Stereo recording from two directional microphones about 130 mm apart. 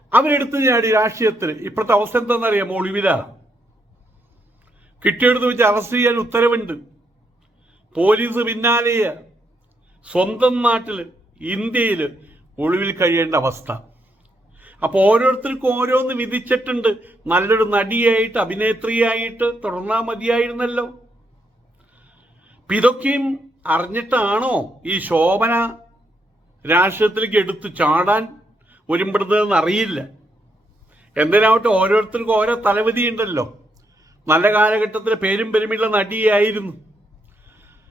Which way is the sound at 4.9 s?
15° right (ahead or behind).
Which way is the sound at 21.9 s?
10° right (ahead or behind).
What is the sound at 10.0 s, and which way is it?
A man's voice, 10° right (ahead or behind).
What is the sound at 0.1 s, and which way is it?
A man's voice, 15° right (ahead or behind).